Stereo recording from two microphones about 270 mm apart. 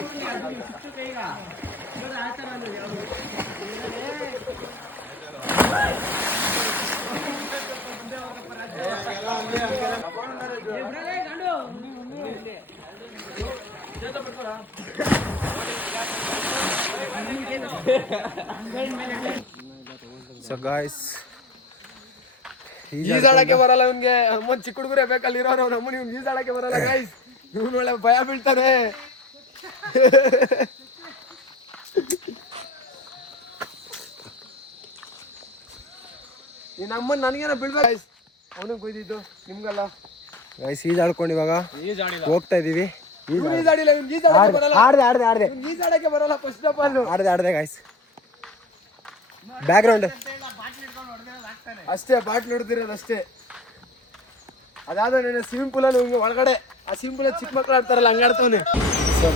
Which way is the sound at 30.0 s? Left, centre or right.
Left.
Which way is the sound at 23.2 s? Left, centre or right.
Left.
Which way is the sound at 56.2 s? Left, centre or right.
Centre.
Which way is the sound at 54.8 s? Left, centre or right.
Centre.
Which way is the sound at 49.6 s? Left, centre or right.
Centre.